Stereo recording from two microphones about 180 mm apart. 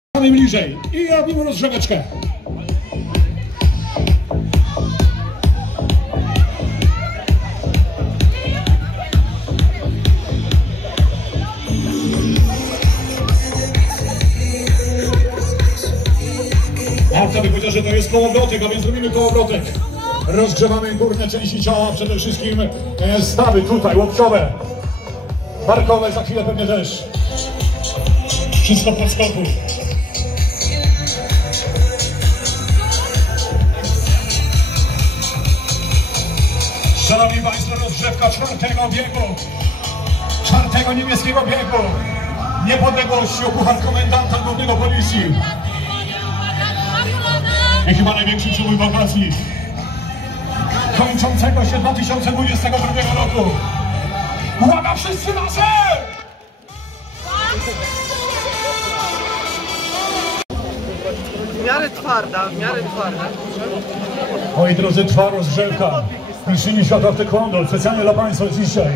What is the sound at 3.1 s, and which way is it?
Music, 50° left (ahead or behind).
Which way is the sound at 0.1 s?
70° left (ahead or behind).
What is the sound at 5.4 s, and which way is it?
Music, 40° left (ahead or behind).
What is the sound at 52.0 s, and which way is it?
Speech, 65° left (ahead or behind).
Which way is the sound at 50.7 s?
85° left.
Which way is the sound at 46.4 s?
30° left (ahead or behind).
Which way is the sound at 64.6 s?
20° right (ahead or behind).